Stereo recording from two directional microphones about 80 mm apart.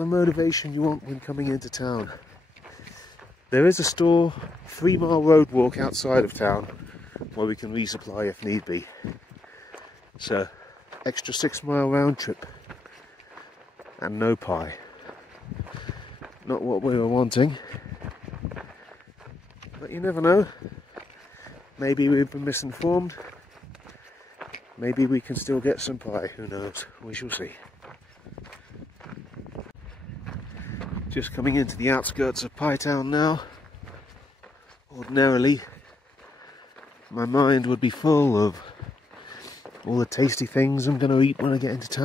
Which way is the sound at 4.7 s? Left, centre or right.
Left.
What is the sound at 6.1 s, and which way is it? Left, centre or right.
Speech, left.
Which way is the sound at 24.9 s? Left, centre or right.
Left.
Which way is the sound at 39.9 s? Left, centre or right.
Left.